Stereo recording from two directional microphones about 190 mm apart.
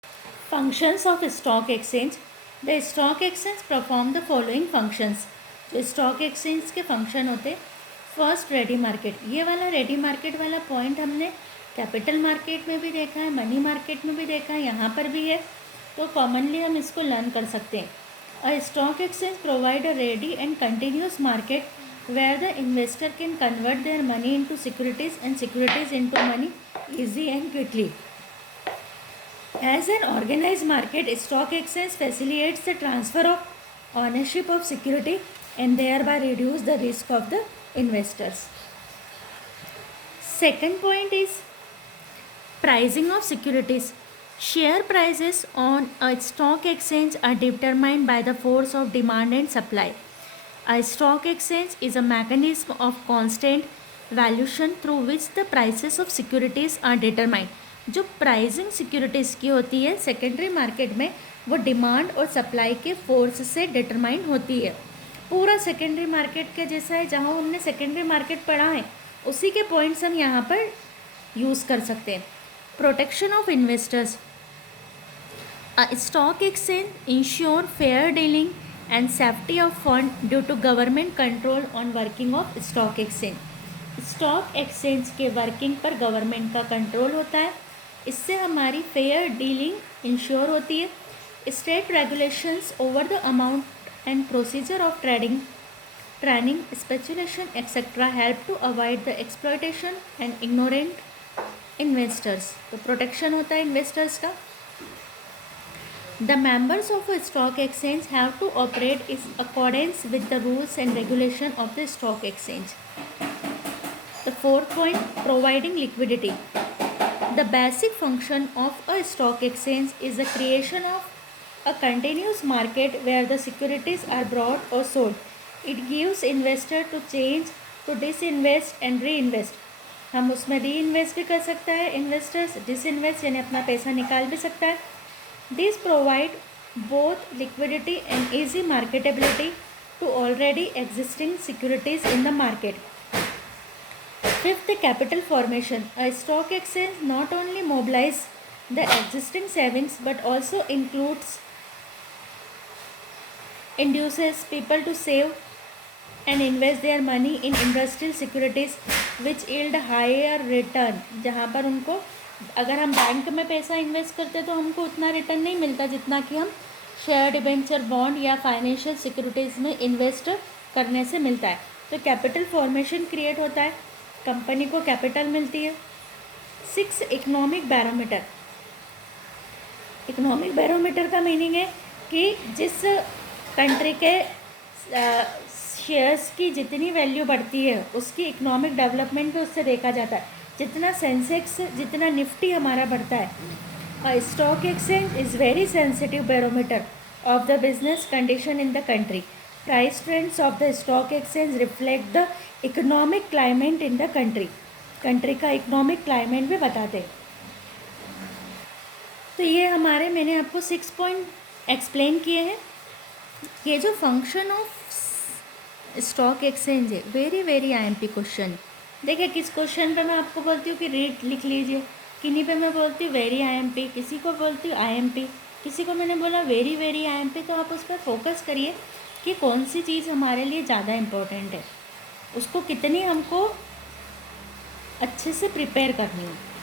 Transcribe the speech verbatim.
Functions of a stock exchange. The stock exchange perform the following functions. जो stock exchange के function होते, first ready market. ये वाला ready market वाला point हमने कैपिटल मार्केट में भी देखा है, मनी मार्केट में भी देखा है, यहाँ पर भी है, तो कॉमनली हम इसको लर्न कर सकते हैं. A stock exchange provide a ready and continuous market where the investor can convert their money into securities and securities into money easy and quickly. As an organized market, stock exchange facilitates the transfer of ownership of security and thereby reduce the risk of the investors. Second point is pricing of securities. Share prices on a stock exchange are determined by the force of demand and supply. A stock exchange is a mechanism of constant valuation through which the prices of securities are determined. जो pricing securities की होती है secondary market में, वो demand और supply के force से determine होती है. पूरा सेकेंडरी मार्केट के जैसा है, जहाँ हमने सेकेंडरी मार्केट पढ़ा है उसी के पॉइंट्स हम यहाँ पर यूज़ कर सकते हैं. Protection of investors. A stock exchange ensure fair dealing and safety of fund due to government control on working of stock exchange. Stock exchange के वर्किंग पर गवर्नमेंट का कंट्रोल होता है, इससे हमारी फेयर डीलिंग इंश्योर होती है. State regulations over the amount and procedure of trading training speculation etcetera help to avoid the exploitation and ignorant investors. तो प्रोटेक्शन होता है इन्वेस्टर्स का. The members of a stock exchange have to operate in accordance with the rules and regulation of the stock exchange. The fourth point, providing liquidity. The basic function of a stock exchange is the creation of a continuous market where the securities are bought or sold. It gives investor to change, to disinvest and reinvest. हम उसमें reinvest भी कर सकता है investors, disinvest यानी अपना पैसा निकाल भी सकता है. These provide both liquidity and easy marketability to already existing securities in the market. Fifth, capital formation. A stock exchange not only mobilize the existing savings but also includes induces people to save and invest their money in industrial securities which yield higher return. जहाँ पर उनको अगर हम bank में पैसा invest करते तो हमको उतना रिटर्न नहीं मिलता जितना कि हम शेयर डिबेंचर बॉन्ड या फाइनेंशियल सिक्योरिटीज़ में इन्वेस्ट करने से मिलता है. तो कैपिटल फॉर्मेशन क्रिएट होता है, कंपनी को कैपिटल मिलती है. Six, economic barometer. Economic barometer का मीनिंग है कि जिस कंट्री के शेयर्स की जितनी वैल्यू बढ़ती है उसकी इकोनॉमिक डेवलपमेंट को उससे देखा जाता है. जितना सेंसेक्स, जितना निफ्टी हमारा बढ़ता है. Stock exchange is very sensitive barometer of the business condition in the country. Price trends of the stock exchange reflect the economic climate in the country. Country का इकोनॉमिक क्लाइमेट भी बताते हैं. तो ये हमारे मैंने आपको सिक्स पॉइंट एक्सप्लेन किए हैं. ये जो फंक्शन ऑफ स्टॉक एक्सचेंज है very very I am P question. देखिए किस क्वेश्चन पे मैं आपको बोलती हूँ कि रीड लिख लीजिए, किन्हीं पे मैं बोलती हूँ वेरी आई एम पी, किसी को बोलती हूँ आई एम पी, किसी को मैंने बोला very very I am P. तो आप उस पर फोकस करिए कि कौन सी चीज़ हमारे लिए ज़्यादा इम्पोर्टेंट है, उसको कितनी हमको अच्छे से प्रिपेयर करनी है.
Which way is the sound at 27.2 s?
45° left (ahead or behind).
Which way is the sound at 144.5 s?
40° left (ahead or behind).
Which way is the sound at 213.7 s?
45° left (ahead or behind).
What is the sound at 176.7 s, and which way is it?
A woman's voice, 40° left (ahead or behind).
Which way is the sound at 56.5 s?
75° left (ahead or behind).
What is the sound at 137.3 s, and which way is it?
Speech, 40° left (ahead or behind).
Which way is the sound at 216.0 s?
50° left (ahead or behind).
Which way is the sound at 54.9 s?
90° left.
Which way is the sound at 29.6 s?
40° left (ahead or behind).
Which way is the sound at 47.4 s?
75° left (ahead or behind).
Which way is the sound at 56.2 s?
90° left.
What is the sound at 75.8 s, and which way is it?
A woman's voice, 60° left (ahead or behind).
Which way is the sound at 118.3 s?
45° left (ahead or behind).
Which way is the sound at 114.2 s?
45° left (ahead or behind).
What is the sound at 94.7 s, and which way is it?
A woman's voice, 45° left (ahead or behind).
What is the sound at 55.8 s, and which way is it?
A woman's voice, 75° left (ahead or behind).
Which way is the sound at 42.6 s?
60° left (ahead or behind).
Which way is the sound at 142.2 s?
40° left (ahead or behind).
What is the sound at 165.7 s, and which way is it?
A woman's voice, 30° left (ahead or behind).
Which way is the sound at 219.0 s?
40° left (ahead or behind).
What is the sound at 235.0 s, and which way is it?
Speech, 35° left (ahead or behind).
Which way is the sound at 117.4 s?
45° left (ahead or behind).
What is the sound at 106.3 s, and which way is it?
A woman's voice, 45° left (ahead or behind).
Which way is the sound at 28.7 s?
75° left (ahead or behind).